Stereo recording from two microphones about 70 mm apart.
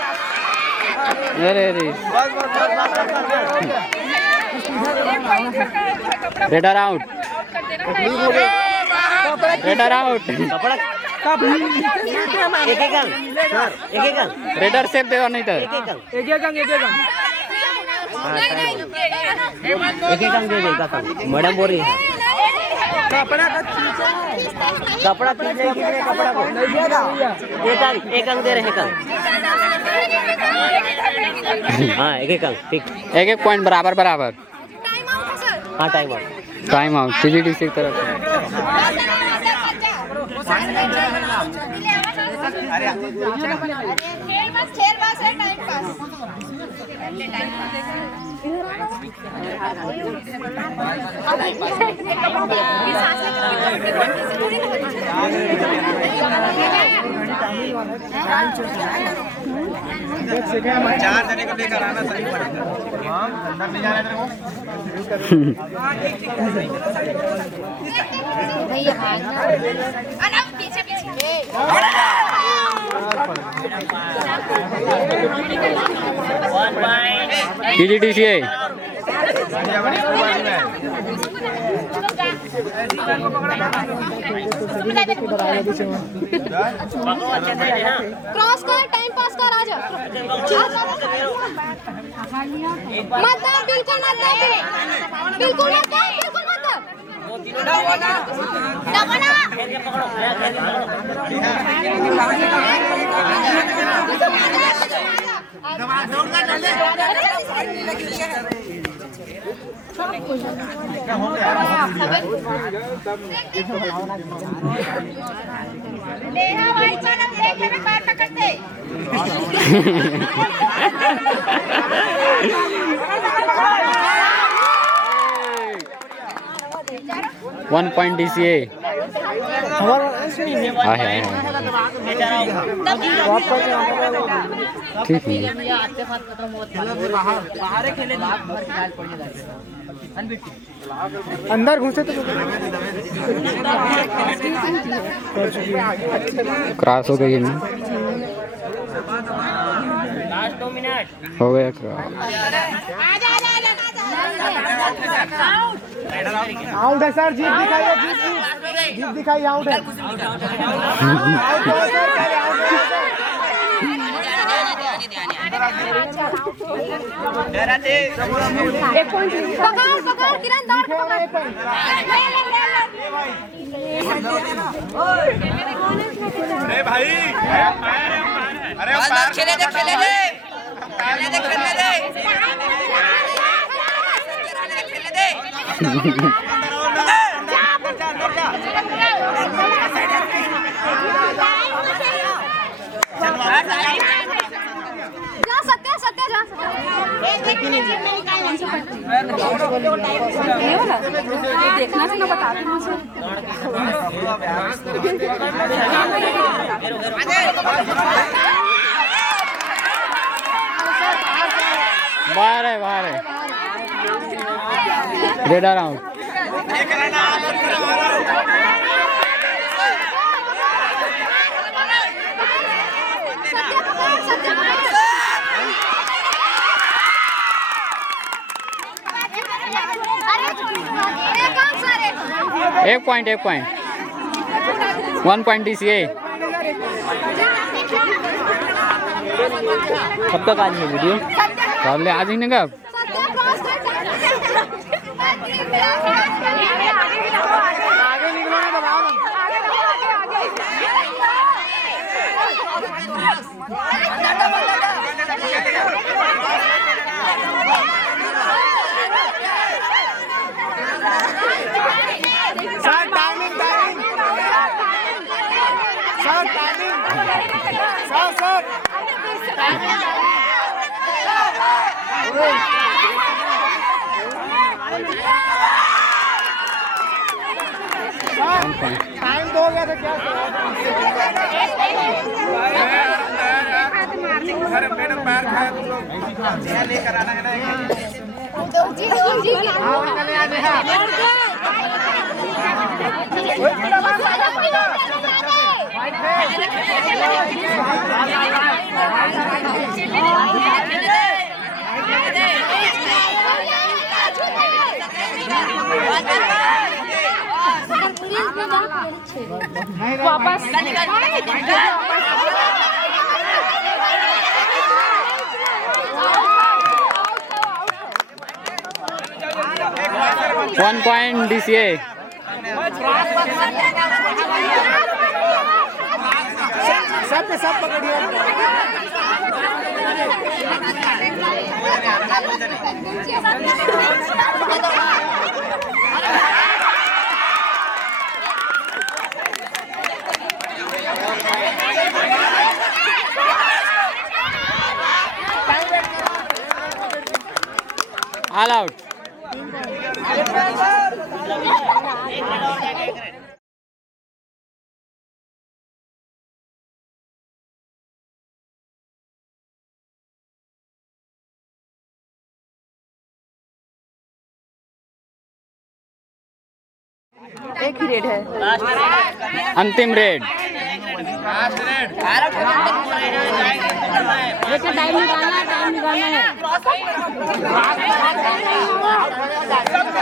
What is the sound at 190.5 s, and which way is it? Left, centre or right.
Chatter, right.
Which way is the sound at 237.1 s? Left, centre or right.
Right.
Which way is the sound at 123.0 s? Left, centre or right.
Left.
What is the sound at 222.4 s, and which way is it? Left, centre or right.
Chatter, right.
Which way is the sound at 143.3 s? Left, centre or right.
Right.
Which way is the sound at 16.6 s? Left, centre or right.
Right.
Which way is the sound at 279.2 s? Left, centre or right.
Right.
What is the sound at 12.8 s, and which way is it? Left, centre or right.
Speech, right.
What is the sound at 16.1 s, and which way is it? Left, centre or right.
Speech, centre.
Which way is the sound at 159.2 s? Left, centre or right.
Right.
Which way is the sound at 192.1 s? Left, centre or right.
Right.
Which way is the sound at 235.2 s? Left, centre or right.
Centre.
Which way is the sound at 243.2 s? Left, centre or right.
Left.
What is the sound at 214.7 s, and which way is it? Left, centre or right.
Chatter, right.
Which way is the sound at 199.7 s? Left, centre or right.
Right.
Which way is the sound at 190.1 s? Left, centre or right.
Right.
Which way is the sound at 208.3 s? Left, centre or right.
Right.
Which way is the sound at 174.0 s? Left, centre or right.
Right.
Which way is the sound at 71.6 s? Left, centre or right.
Right.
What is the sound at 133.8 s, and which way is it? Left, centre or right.
Speech, right.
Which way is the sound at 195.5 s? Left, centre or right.
Right.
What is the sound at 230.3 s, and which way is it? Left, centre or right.
Chatter, left.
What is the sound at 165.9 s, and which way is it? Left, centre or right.
A man's voice, left.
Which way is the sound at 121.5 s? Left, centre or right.
Centre.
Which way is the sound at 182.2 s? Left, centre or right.
Right.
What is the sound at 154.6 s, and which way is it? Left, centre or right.
Speech, left.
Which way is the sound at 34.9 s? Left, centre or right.
Right.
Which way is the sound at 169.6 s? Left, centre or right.
Left.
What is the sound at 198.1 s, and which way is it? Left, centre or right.
Chatter, left.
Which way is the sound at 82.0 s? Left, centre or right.
Centre.